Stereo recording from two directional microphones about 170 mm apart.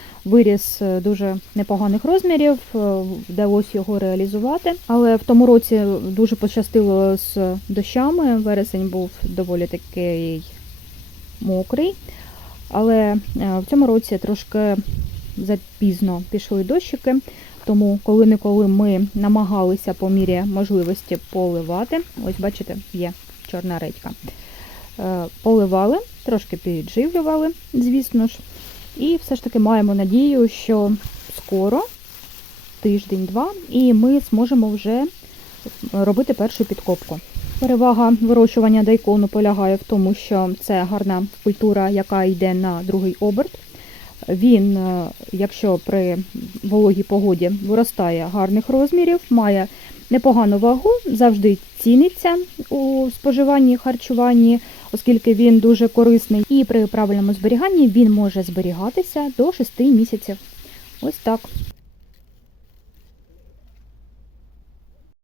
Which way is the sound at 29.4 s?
10° left (ahead or behind).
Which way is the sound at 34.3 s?
25° left (ahead or behind).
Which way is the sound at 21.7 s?
25° left (ahead or behind).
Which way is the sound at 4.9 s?
10° left (ahead or behind).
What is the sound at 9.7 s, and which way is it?
Speech, 15° left (ahead or behind).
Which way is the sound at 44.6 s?
30° left (ahead or behind).